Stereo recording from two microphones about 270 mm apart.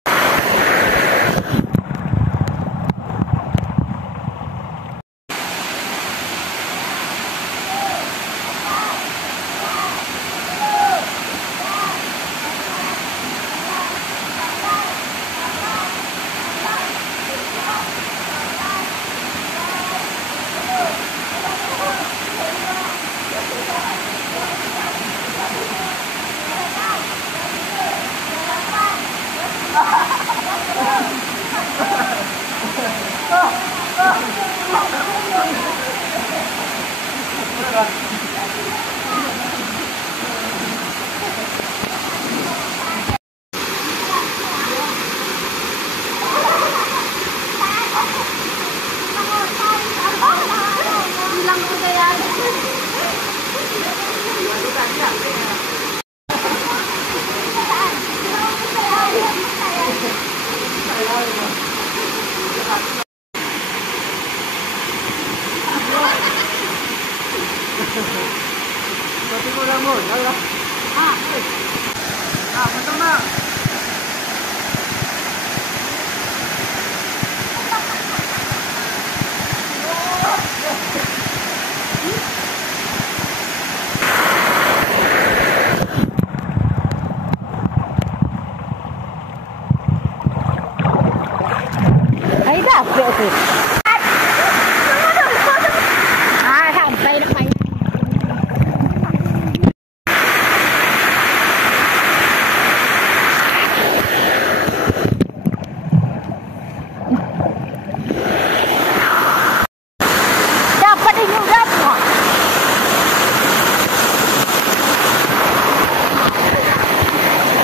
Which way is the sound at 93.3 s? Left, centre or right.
Centre.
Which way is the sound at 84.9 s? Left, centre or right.
Right.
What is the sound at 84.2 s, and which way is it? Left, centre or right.
Waves, centre.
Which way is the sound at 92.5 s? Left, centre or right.
Centre.